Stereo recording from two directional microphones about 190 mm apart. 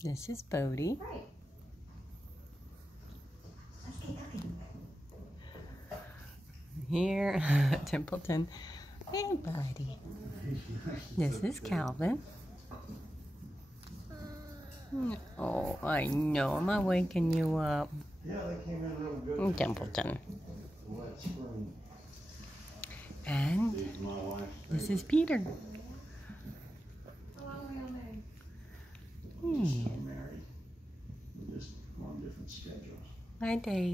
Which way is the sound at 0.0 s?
15° left (ahead or behind).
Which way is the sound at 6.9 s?
Centre (ahead or behind).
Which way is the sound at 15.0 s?
10° left (ahead or behind).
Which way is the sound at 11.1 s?
5° left (ahead or behind).